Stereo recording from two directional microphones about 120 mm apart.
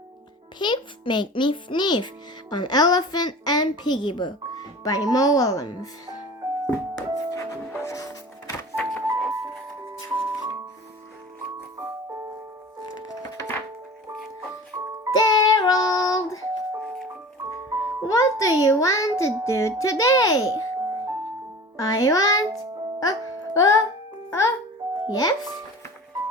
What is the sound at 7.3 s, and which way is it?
Music, 25° left (ahead or behind).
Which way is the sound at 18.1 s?
30° left (ahead or behind).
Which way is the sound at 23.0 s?
30° left (ahead or behind).